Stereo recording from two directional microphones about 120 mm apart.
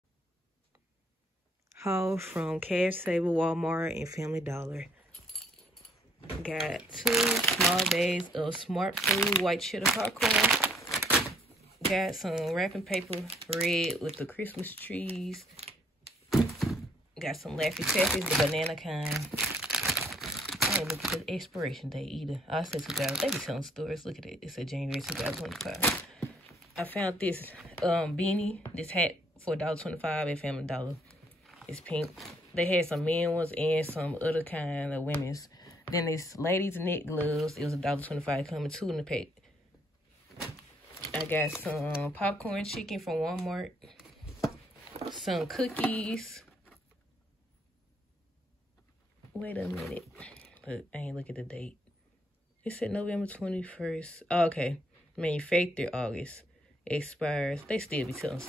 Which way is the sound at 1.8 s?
25° right (ahead or behind).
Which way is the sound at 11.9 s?
Centre (ahead or behind).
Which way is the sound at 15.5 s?
60° right (ahead or behind).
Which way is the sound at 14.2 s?
15° left (ahead or behind).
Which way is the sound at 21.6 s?
Centre (ahead or behind).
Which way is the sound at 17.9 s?
Centre (ahead or behind).